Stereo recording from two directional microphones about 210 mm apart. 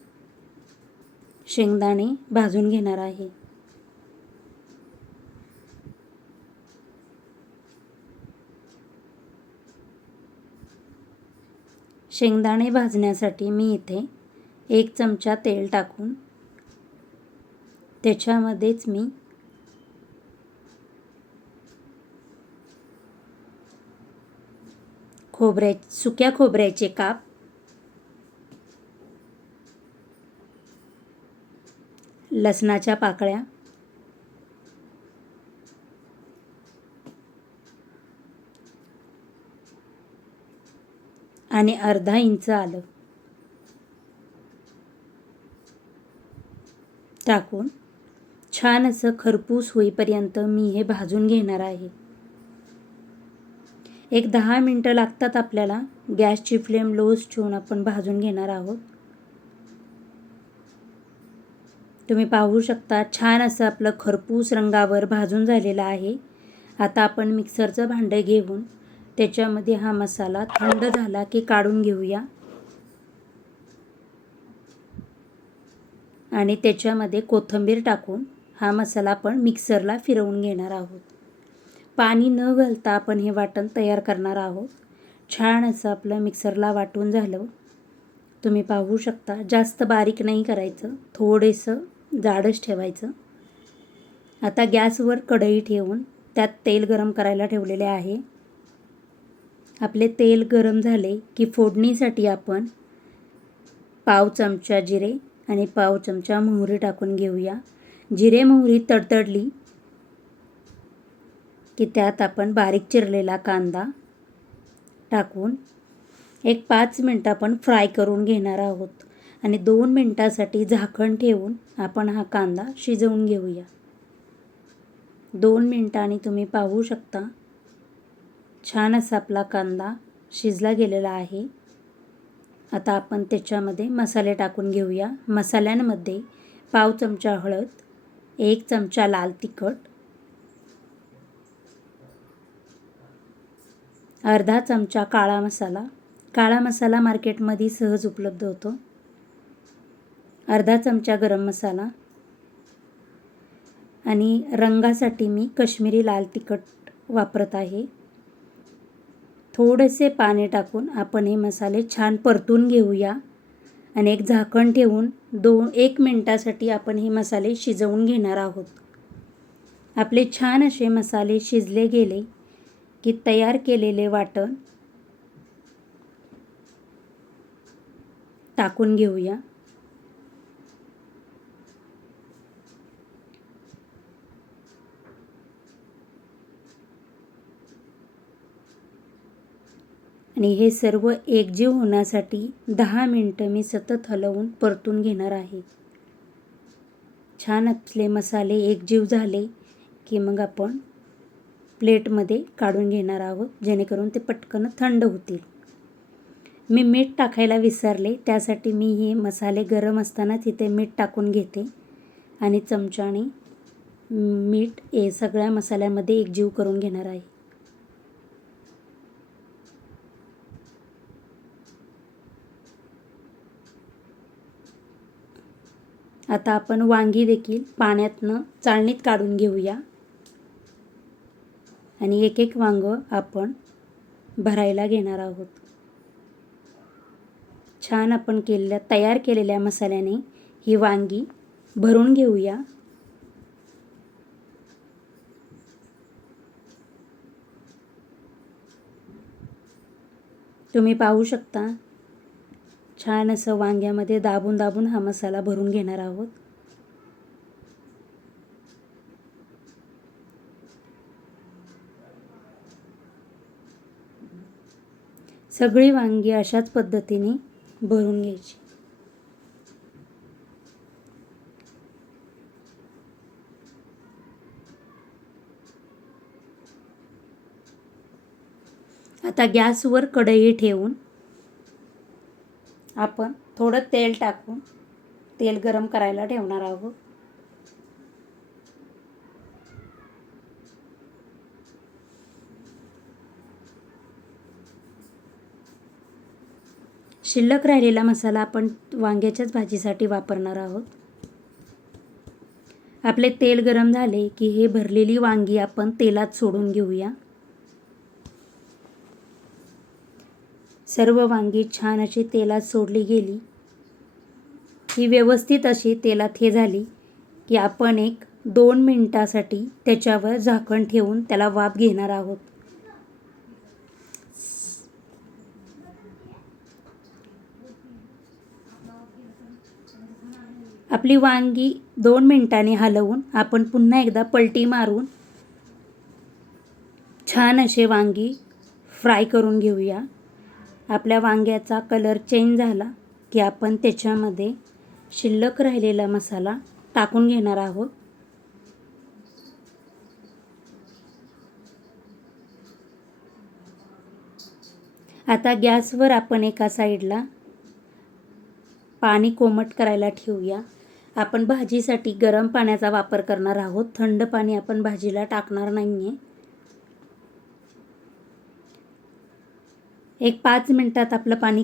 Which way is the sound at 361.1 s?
Centre (ahead or behind).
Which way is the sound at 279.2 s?
Centre (ahead or behind).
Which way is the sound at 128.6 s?
5° right (ahead or behind).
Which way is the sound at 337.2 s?
10° right (ahead or behind).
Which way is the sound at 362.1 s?
10° right (ahead or behind).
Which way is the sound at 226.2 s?
5° right (ahead or behind).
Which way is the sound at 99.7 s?
10° right (ahead or behind).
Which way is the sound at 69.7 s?
10° right (ahead or behind).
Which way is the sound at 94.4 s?
5° right (ahead or behind).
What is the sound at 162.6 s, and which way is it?
A woman's voice, 10° right (ahead or behind).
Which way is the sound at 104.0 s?
5° right (ahead or behind).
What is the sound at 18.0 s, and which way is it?
A woman's voice, 5° right (ahead or behind).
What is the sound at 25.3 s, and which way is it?
A woman's voice, 5° right (ahead or behind).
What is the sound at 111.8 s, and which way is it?
Speech, 5° right (ahead or behind).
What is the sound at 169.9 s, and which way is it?
Speech, 5° right (ahead or behind).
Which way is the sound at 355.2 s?
5° right (ahead or behind).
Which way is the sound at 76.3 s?
5° right (ahead or behind).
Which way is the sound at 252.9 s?
5° right (ahead or behind).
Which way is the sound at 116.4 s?
5° right (ahead or behind).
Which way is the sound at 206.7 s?
5° right (ahead or behind).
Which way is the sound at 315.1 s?
10° right (ahead or behind).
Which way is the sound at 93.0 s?
5° right (ahead or behind).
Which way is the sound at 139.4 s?
5° right (ahead or behind).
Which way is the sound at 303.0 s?
5° right (ahead or behind).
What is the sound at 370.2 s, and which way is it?
Speech, 10° right (ahead or behind).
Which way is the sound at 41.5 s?
5° right (ahead or behind).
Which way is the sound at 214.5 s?
5° right (ahead or behind).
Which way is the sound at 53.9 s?
5° right (ahead or behind).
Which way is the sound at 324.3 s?
5° right (ahead or behind).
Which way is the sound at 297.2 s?
5° right (ahead or behind).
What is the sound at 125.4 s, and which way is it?
Speech, 10° right (ahead or behind).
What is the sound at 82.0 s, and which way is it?
A woman's voice, 5° right (ahead or behind).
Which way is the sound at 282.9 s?
5° left (ahead or behind).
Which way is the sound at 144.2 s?
5° right (ahead or behind).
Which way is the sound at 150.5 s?
10° right (ahead or behind).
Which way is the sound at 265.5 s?
5° right (ahead or behind).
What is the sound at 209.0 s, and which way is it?
A woman's voice, 10° right (ahead or behind).